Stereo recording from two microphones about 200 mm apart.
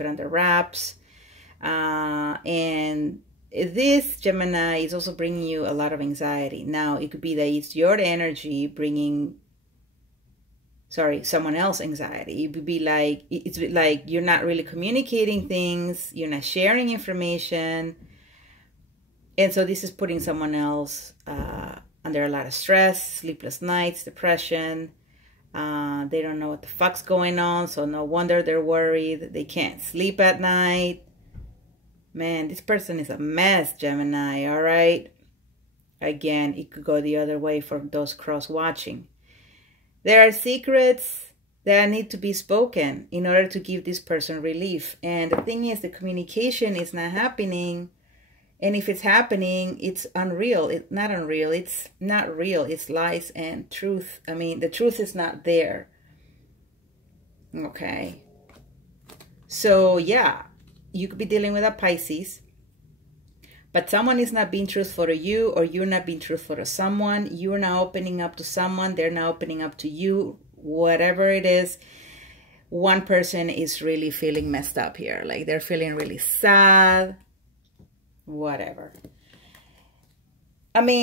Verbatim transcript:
under wraps. Uh, and this Gemini is also bringing you a lot of anxiety. Now, it could be that it's your energy bringing, sorry, someone else's anxiety. It would be like, it's like you're not really communicating things, you're not sharing information. And so this is putting someone else uh, under a lot of stress, sleepless nights, depression. Uh, they don't know what the fuck's going on, so no wonder they're worried. They can't sleep at night. Man, this person is a mess, Gemini, all right? Again, it could go the other way for those cross-watching. There are secrets that need to be spoken in order to give this person relief. And the thing is, the communication is not happening. And if it's happening, it's unreal. It's not unreal. It's not real. It's lies and truth. I mean, the truth is not there. Okay. So, yeah. You could be dealing with a Pisces. But someone is not being truthful to you, or you're not being truthful to someone. You're now opening up to someone. They're now opening up to you. Whatever it is, one person is really feeling messed up here. Like they're feeling really sad. Whatever. I mean,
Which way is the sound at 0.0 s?
35° right (ahead or behind).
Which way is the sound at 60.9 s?
35° right (ahead or behind).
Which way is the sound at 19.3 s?
35° right (ahead or behind).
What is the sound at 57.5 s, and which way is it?
Speech, 35° right (ahead or behind).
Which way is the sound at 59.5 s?
35° right (ahead or behind).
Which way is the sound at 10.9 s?
35° right (ahead or behind).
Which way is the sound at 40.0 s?
35° right (ahead or behind).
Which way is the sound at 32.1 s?
35° right (ahead or behind).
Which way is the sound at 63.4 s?
35° right (ahead or behind).